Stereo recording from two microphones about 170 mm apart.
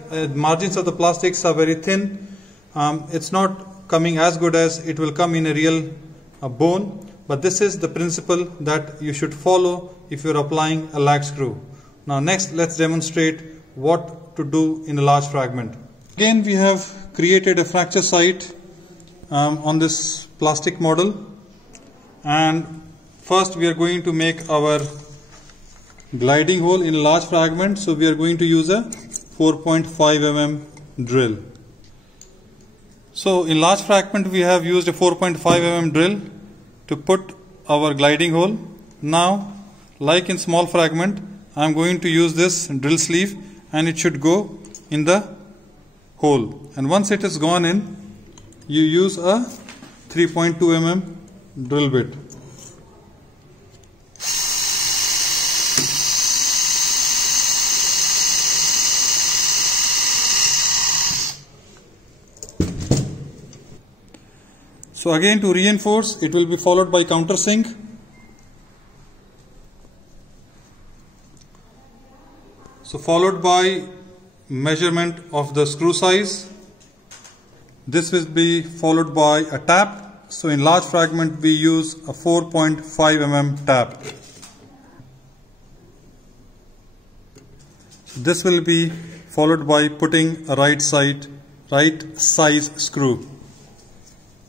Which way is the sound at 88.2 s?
20° left (ahead or behind).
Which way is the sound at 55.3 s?
Centre (ahead or behind).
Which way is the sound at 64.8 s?
15° left (ahead or behind).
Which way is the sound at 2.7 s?
Centre (ahead or behind).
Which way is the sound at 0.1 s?
5° left (ahead or behind).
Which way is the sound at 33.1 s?
Centre (ahead or behind).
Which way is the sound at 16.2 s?
30° left (ahead or behind).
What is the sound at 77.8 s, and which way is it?
A man's voice, 25° left (ahead or behind).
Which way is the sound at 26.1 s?
25° left (ahead or behind).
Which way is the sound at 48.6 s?
25° left (ahead or behind).